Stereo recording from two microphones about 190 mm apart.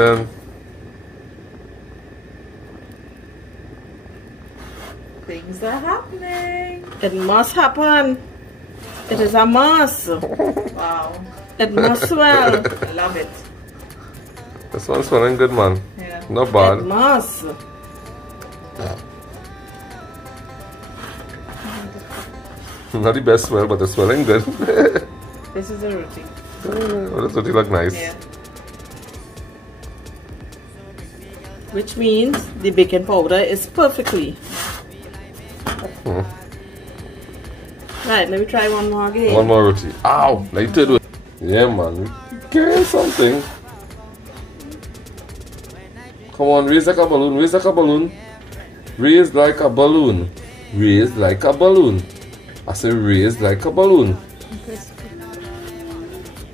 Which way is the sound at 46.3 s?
20° left (ahead or behind).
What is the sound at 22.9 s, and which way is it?
Speech, 5° right (ahead or behind).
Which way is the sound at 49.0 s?
25° left (ahead or behind).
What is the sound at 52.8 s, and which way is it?
Speech, 20° left (ahead or behind).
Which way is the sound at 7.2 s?
40° left (ahead or behind).